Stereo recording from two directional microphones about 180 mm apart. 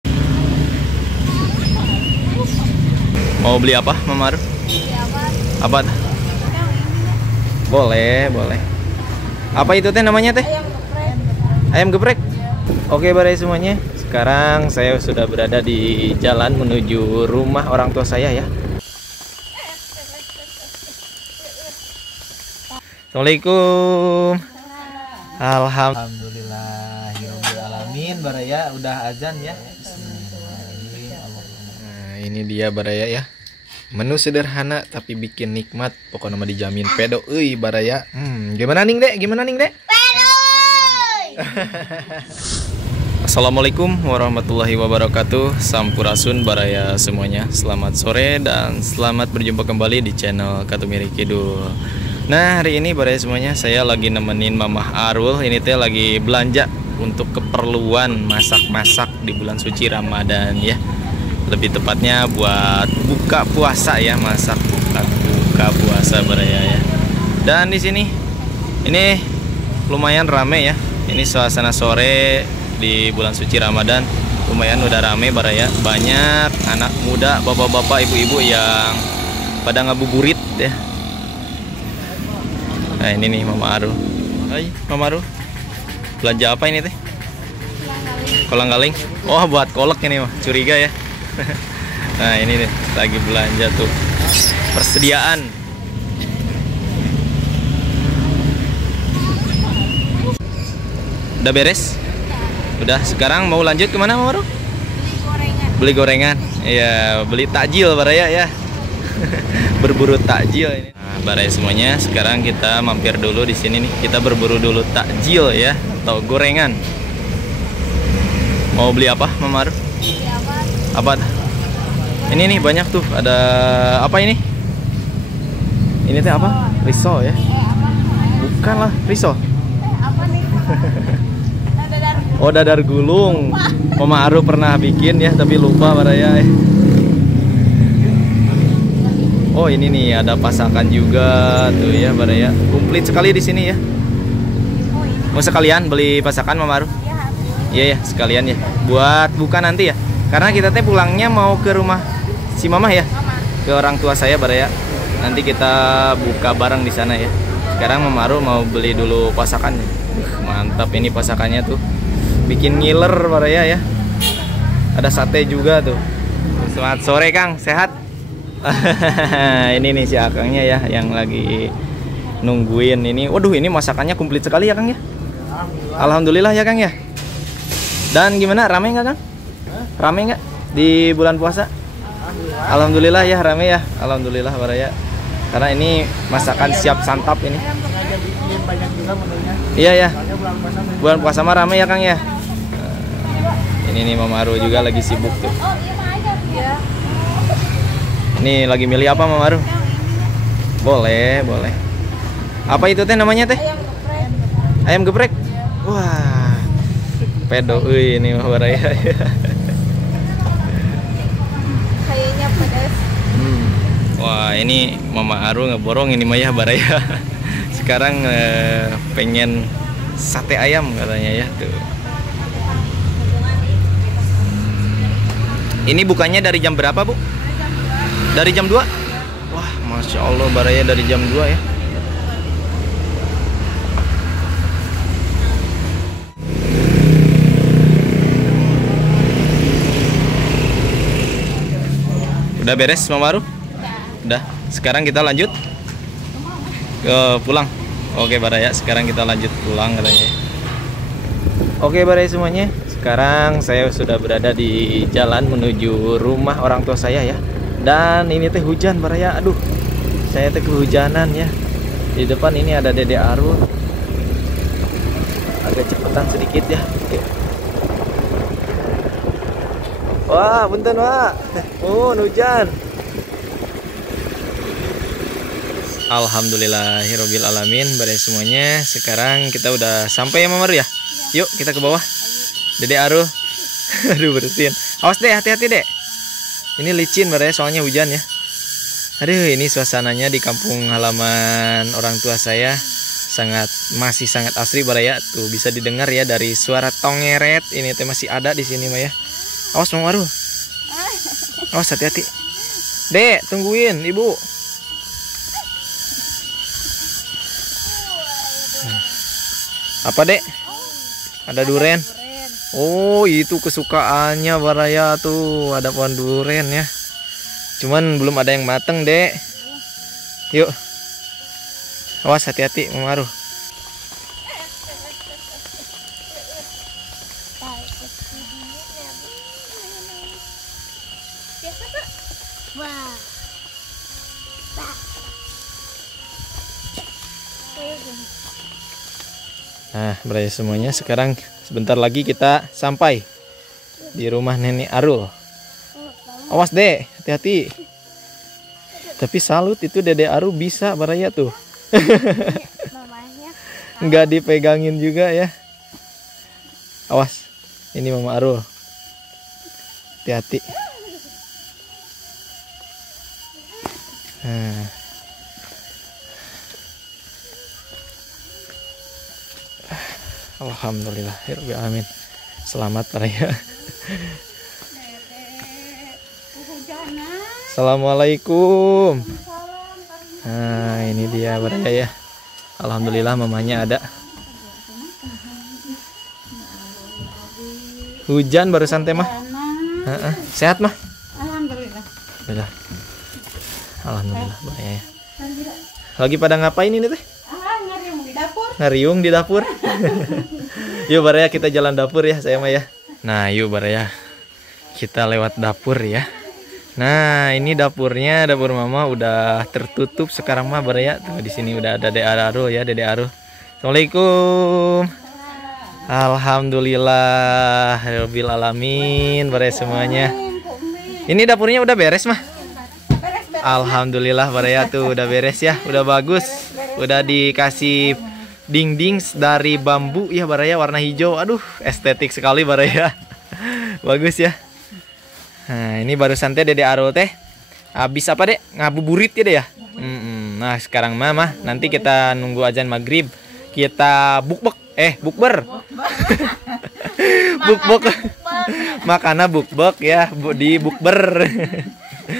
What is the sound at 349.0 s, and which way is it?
Speech, 5° left (ahead or behind).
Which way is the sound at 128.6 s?
5° left (ahead or behind).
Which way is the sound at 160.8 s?
5° right (ahead or behind).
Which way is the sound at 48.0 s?
5° right (ahead or behind).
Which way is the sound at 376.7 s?
5° left (ahead or behind).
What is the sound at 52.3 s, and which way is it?
Speech, 5° right (ahead or behind).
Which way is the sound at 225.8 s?
Centre (ahead or behind).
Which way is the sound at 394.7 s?
Centre (ahead or behind).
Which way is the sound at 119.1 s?
10° left (ahead or behind).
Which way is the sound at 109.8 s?
Centre (ahead or behind).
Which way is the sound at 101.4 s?
Centre (ahead or behind).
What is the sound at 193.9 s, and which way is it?
Speech, centre (ahead or behind).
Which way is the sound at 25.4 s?
5° left (ahead or behind).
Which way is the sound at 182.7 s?
5° left (ahead or behind).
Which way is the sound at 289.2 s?
Centre (ahead or behind).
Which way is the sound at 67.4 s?
Centre (ahead or behind).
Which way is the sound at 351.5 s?
5° left (ahead or behind).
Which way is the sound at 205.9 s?
Centre (ahead or behind).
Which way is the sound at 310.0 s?
5° right (ahead or behind).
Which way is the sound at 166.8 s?
5° left (ahead or behind).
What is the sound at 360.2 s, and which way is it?
Speech, centre (ahead or behind).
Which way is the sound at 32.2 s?
5° left (ahead or behind).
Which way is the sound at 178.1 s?
Centre (ahead or behind).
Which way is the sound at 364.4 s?
Centre (ahead or behind).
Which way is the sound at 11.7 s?
Centre (ahead or behind).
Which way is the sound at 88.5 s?
5° left (ahead or behind).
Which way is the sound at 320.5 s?
5° left (ahead or behind).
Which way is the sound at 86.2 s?
5° left (ahead or behind).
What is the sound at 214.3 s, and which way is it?
Speech, 5° right (ahead or behind).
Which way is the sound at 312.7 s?
10° right (ahead or behind).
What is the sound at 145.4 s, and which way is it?
Speech, centre (ahead or behind).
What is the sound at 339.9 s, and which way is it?
Speech, centre (ahead or behind).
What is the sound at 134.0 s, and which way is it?
Speech, 5° left (ahead or behind).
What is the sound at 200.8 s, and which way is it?
Speech, centre (ahead or behind).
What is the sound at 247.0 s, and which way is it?
Speech, 5° left (ahead or behind).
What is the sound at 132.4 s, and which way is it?
Speech, 10° left (ahead or behind).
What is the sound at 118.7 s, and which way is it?
Speech, 5° left (ahead or behind).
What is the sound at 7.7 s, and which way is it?
Speech, centre (ahead or behind).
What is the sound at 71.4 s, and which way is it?
Speech, centre (ahead or behind).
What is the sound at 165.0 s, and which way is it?
Speech, 5° right (ahead or behind).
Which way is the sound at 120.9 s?
5° left (ahead or behind).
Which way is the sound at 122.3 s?
10° left (ahead or behind).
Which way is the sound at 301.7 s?
5° left (ahead or behind).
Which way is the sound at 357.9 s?
5° left (ahead or behind).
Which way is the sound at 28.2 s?
20° left (ahead or behind).